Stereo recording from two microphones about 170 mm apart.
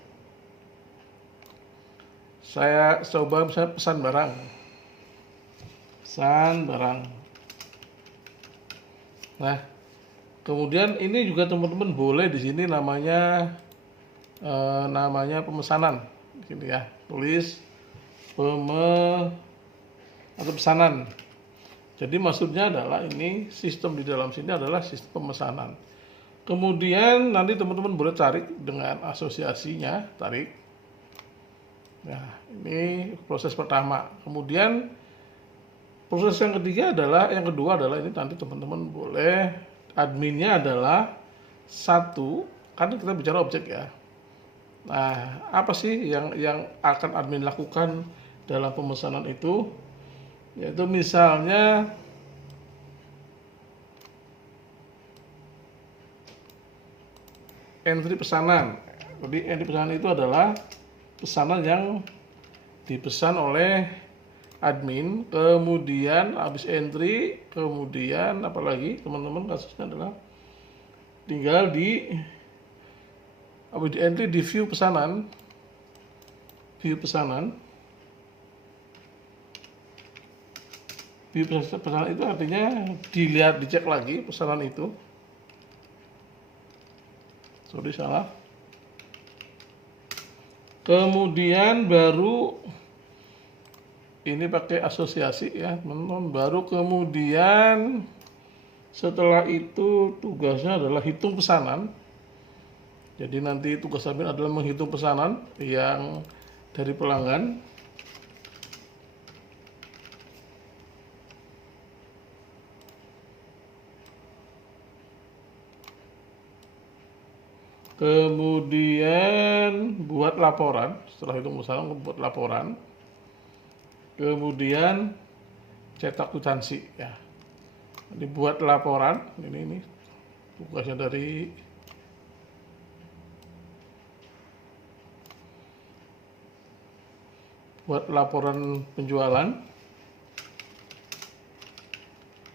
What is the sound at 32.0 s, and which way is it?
Speech, 25° right (ahead or behind).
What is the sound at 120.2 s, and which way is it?
Speech, 35° right (ahead or behind).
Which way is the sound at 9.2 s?
30° right (ahead or behind).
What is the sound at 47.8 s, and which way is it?
Speech, 35° right (ahead or behind).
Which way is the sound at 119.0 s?
50° right (ahead or behind).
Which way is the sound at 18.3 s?
45° right (ahead or behind).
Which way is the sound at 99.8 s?
45° right (ahead or behind).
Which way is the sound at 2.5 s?
25° right (ahead or behind).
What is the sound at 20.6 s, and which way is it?
Speech, 40° right (ahead or behind).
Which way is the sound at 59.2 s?
45° right (ahead or behind).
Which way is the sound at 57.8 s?
25° right (ahead or behind).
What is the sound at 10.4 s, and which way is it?
Speech, 30° right (ahead or behind).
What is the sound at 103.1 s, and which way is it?
A man's voice, 30° right (ahead or behind).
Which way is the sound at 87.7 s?
30° right (ahead or behind).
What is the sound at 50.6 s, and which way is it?
Speech, 35° right (ahead or behind).